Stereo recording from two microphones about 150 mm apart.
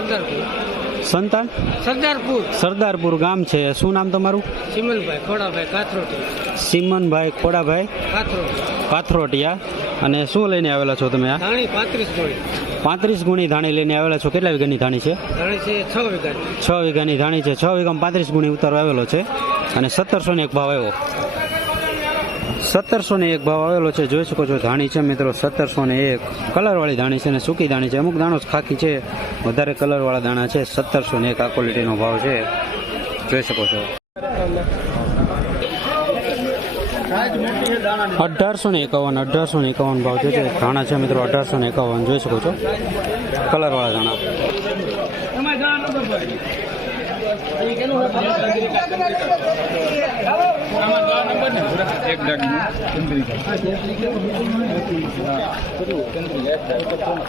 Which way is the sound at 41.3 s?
20° right (ahead or behind).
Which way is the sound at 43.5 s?
20° right (ahead or behind).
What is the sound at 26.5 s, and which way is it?
A man's voice, 35° right (ahead or behind).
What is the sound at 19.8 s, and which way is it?
A man's voice, 60° right (ahead or behind).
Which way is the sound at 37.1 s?
25° right (ahead or behind).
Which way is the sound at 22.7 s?
25° right (ahead or behind).